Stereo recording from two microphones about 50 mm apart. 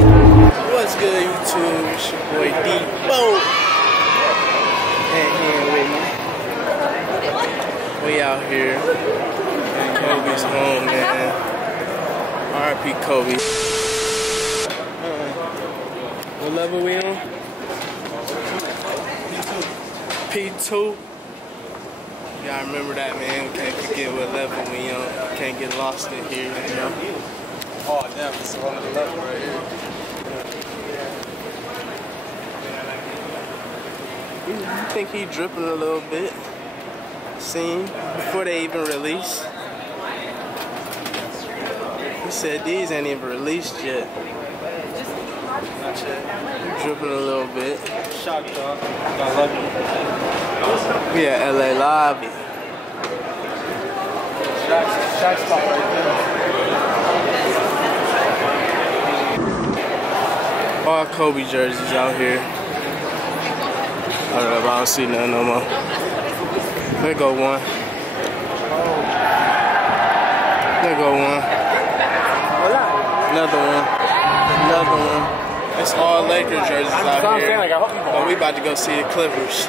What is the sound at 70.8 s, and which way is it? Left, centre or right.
Speech, centre.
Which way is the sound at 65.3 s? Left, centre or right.
Centre.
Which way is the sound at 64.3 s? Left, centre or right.
Right.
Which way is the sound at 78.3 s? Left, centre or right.
Centre.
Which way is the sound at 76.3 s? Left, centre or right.
Centre.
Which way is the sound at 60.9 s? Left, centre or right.
Centre.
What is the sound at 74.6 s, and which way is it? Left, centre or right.
Speech, centre.